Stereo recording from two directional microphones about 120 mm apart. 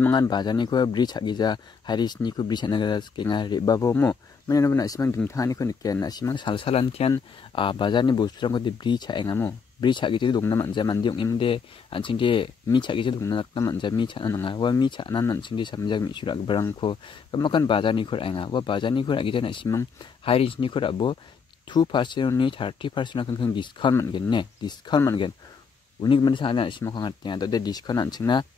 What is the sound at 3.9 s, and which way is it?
Speech, 15° left (ahead or behind).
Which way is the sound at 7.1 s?
45° left (ahead or behind).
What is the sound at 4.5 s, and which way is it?
Speech, 25° left (ahead or behind).